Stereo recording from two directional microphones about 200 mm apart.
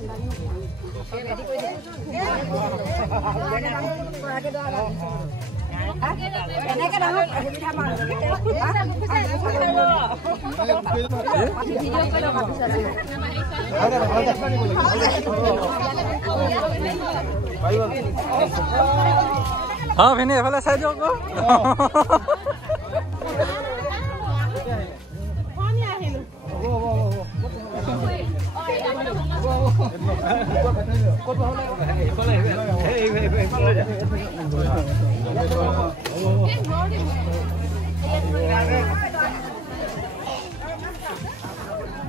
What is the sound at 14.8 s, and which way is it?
Speech, 20° left (ahead or behind).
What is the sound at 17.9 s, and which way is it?
Speech, 50° right (ahead or behind).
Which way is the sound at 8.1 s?
45° right (ahead or behind).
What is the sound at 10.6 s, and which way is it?
Speech, 30° right (ahead or behind).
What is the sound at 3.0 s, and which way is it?
Speech, 40° right (ahead or behind).